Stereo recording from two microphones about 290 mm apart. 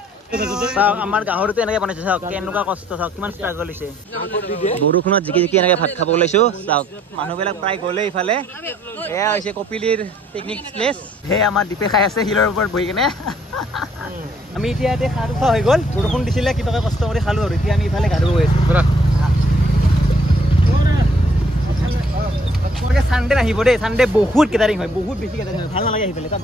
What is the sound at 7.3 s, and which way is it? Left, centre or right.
A man's voice, centre.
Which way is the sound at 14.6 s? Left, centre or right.
Centre.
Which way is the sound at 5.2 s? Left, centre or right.
Centre.